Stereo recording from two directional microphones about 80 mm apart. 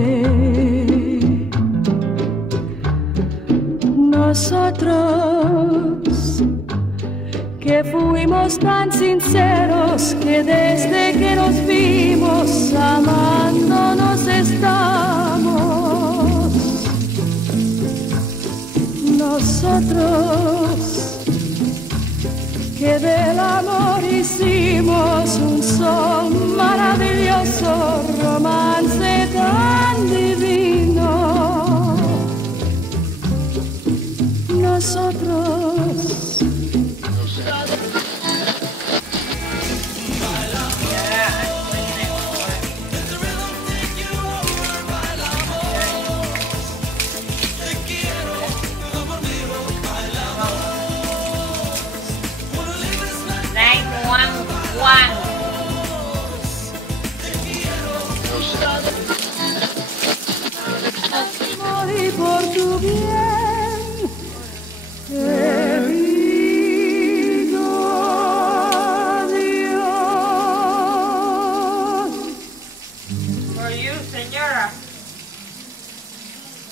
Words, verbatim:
Nosotros que fuimos tan sinceros que desde que nos vimos amándonos estamos. Nosotros que del amor hicimos un son maravilloso, romance tan divino. Nosotros One. Morí por tu bien, querido Dios. For you, señora.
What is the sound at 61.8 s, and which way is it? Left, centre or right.
Music, centre.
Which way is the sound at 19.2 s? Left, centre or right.
Centre.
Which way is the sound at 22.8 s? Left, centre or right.
Centre.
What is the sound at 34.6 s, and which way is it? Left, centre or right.
Music, centre.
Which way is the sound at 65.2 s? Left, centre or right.
Centre.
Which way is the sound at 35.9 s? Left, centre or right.
Centre.